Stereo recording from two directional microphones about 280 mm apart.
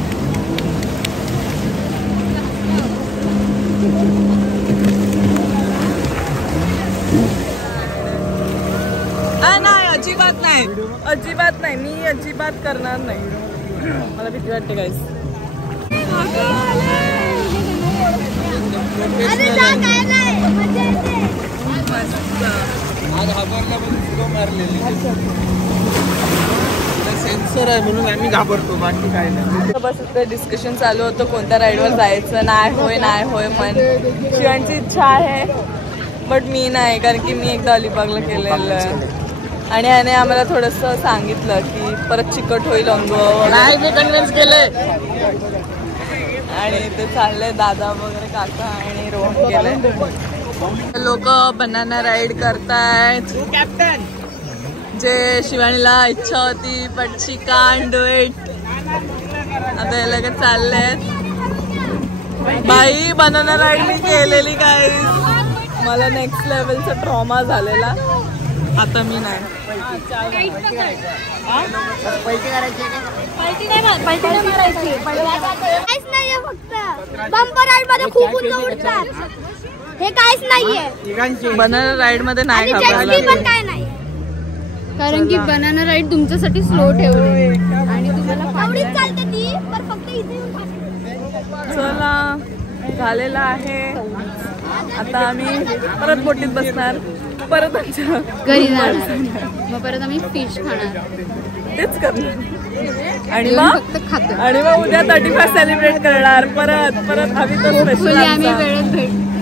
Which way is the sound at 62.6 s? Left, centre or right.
Centre.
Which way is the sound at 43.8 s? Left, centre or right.
Centre.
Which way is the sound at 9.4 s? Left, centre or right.
Centre.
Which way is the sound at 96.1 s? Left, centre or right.
Centre.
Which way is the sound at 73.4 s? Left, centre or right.
Left.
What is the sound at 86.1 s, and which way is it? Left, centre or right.
Speech, centre.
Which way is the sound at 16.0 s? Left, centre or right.
Centre.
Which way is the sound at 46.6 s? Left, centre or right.
Centre.